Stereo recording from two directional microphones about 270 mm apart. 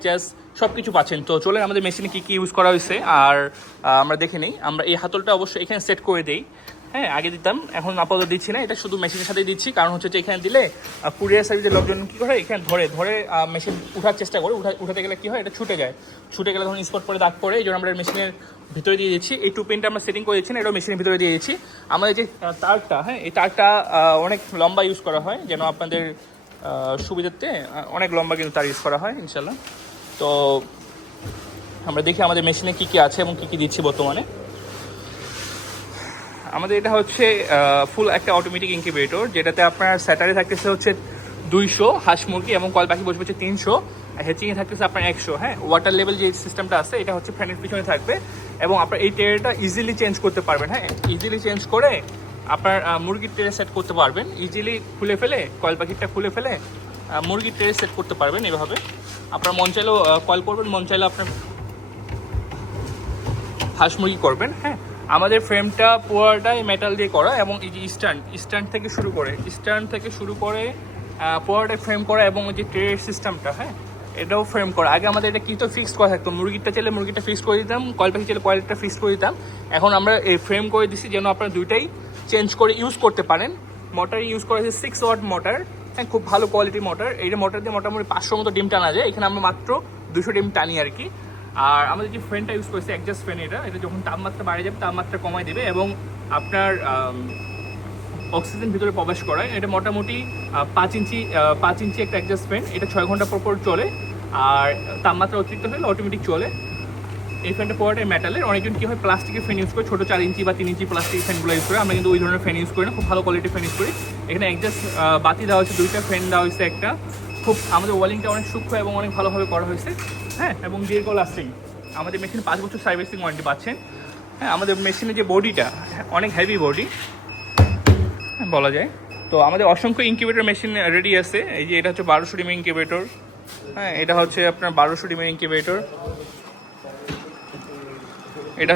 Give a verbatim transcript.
Chess সব কিছু পাচ্ছেন। তো চলেন আমাদের মেশিনে কী কী ইউজ করা হয়েছে আর আমরা দেখে নিই। আমরা এই হাতলটা অবশ্যই এখানে সেট করে দিই, হ্যাঁ আগে দিতাম, এখন আপাতত দিচ্ছি না, এটা শুধু মেশিনের সাথেই দিচ্ছি। কারণ হচ্ছে যে এখানে দিলে কুরিয়ার সার্ভিসের লোকজন কী করে এখানে ধরে ধরে মেশিন উঠার চেষ্টা করে, উঠা উঠাতে গেলে কী হয় এটা ছুটে যায়, ছুটে গেলে তখন স্পট পরে দাগ পড়ে। এই জন্য আমরা মেশিনের ভিতরে দিয়ে দিচ্ছি। এই টু পিনটা আমরা সেটিং করে দিচ্ছি না, এটাও মেশিনের ভিতরে দিয়ে দিচ্ছি। আমাদের যে তারটা, হ্যাঁ এই তারটা অনেক লম্বা ইউজ করা হয় যেন আপনাদের সুবিধাতে, অনেক লম্বা কিন্তু তার ইউজ করা হয় ইনশাল্লাহ। তো আমরা দেখি আমাদের মেশিনে কী কী আছে এবং কী কী দিচ্ছি বর্তমানে। আমাদের এটা হচ্ছে ফুল একটা অটোমেটিক ইনকিউবেটর, যেটাতে আপনার স্যাটারে থাকতেছে হচ্ছে দুইশো হাঁস মুরগি এবং কল পাখি বসে হচ্ছে তিনশো, হ্যাচিংয়ে থাকতেছে আপনার একশো। হ্যাঁ ওয়াটার লেভেল যে সিস্টেমটা আছে এটা হচ্ছে ফ্যানের পিছনে থাকবে এবং আপনার এই ট্রেটা ইজিলি চেঞ্জ করতে পারবেন। হ্যাঁ ইজিলি চেঞ্জ করে আপনার মুরগির ট্রে সেট করতে পারবেন, ইজিলি খুলে ফেলে কয়েল পাখিটা খুলে ফেলে মুরগির ট্রে সেট করতে পারবেন। এভাবে আপনার মন চাইলেও কয়েল করবেন, মন চাইলেও আপনার হাঁস মুরগি করবেন। হ্যাঁ আমাদের ফ্রেমটা পুরোটাই মেটাল দিয়ে করা এবং এই যে স্ট্যান্ড স্ট্যান্ড থেকে শুরু করে স্ট্যান্ড থেকে শুরু করে পুরোটাই ফ্রেম করা এবং যে ট্রের সিস্টেমটা, হ্যাঁ এটাও ফ্রেম করা। আগে আমাদের এটা কি তো ফিক্স করা থাকতো, মুরগিটা চাইলে মুরগিটা ফিক্স করে দিতাম, কয়েল পাখি চাইলে কয়েলটা ফিক্স করে দিতাম। এখন আমরা এই ফ্রেম করে দিচ্ছি যেন আপনারা দুইটাই চেঞ্জ করে ইউজ করতে পারেন। মোটর ইউজ করা হয়েছে সিক্স ওয়াট মোটর, হ্যাঁ খুব ভালো কোয়ালিটির মোটর। এইটা মোটর দিয়ে মোটামুটি পাঁচশো মতো ডিম টানা যায়, এখানে আমরা মাত্র দুশো ডিম টানি আর কি। আর আমাদের যে ফ্যানটা ইউজ করেছে অ্যাডজাস্ট ফ্যান, এটা এটা যখন তাপমাত্রা বাড়ে যাবে তাপমাত্রা কমাই দেবে এবং আপনার অক্সিজেন ভিতরে প্রবেশ করায়। এটা মোটামুটি পাঁচ ইঞ্চি পাঁচ ইঞ্চি একটা অ্যাডজাস্ট ফ্যান, এটা ছয় ঘন্টা পর পর চলে আর তাপমাত্রা অতিরিক্ত হলে অটোমেটিক চলে। এই ফ্যানটা পুরোটাই মেটালের। অনেকজন কী হয় প্লাস্টিকের ফ্যান ইউজ করে, ছোটো চার ইঞ্চি বা তিন ইঞ্চি প্লাস্টিক ফ্যানগুলো ইউজ করে, আমরা কিন্তু ওই ধরনের ফ্যান ইউজ করি না, খুব ভালো কোয়ালিটির ফ্যান ইউজ করি। এখানে অ্যাডজাস্ট বাতি দেওয়া হয়েছে, দুইটা ফ্যান দেওয়া হয়েছে একটা, খুব আমাদের ওয়ালিংটা অনেক সূক্ষ্ম এবং অনেক ভালোভাবে করা হয়েছে। হ্যাঁ এবং দীর্ঘ লাস্টিং, আমাদের মেশিনে পাঁচ বছর সার্ভিসিং ওয়ারেন্টি পাচ্ছেন। হ্যাঁ আমাদের মেশিনের যে বডিটা অনেক হেভি বডি বলা যায়। তো আমাদের অসংখ্য ইনকিউবেটর মেশিন রেডি আছে। এই যে এটা হচ্ছে বারোশো ডিমের ইনকিউবেটর, হ্যাঁ এটা হচ্ছে আপনার বারোশো ডিমের ইনকিউবেটর।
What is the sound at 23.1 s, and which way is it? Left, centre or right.
Speech, centre.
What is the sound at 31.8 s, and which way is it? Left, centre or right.
Speech, centre.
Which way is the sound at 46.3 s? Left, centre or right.
Centre.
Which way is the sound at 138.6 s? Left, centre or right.
Centre.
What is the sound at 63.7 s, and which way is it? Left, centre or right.
Speech, left.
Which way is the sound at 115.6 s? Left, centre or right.
Centre.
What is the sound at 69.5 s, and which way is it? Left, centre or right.
Speech, centre.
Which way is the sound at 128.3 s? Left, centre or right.
Centre.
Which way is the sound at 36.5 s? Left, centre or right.
Centre.